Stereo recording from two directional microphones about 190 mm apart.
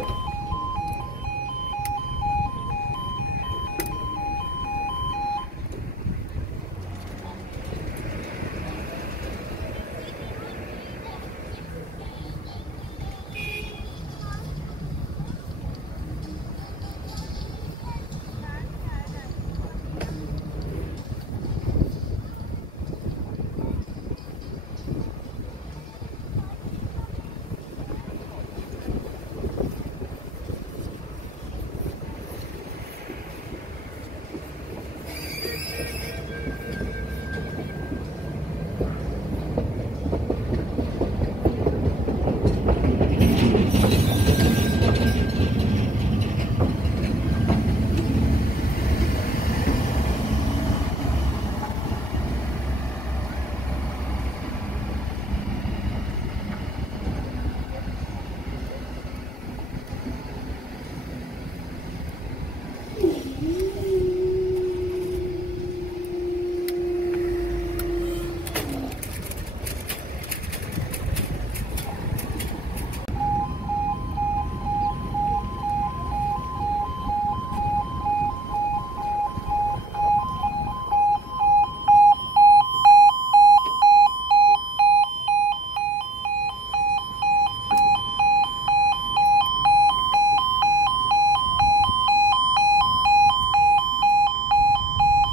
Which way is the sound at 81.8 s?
15° right (ahead or behind).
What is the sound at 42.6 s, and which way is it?
Train, 45° right (ahead or behind).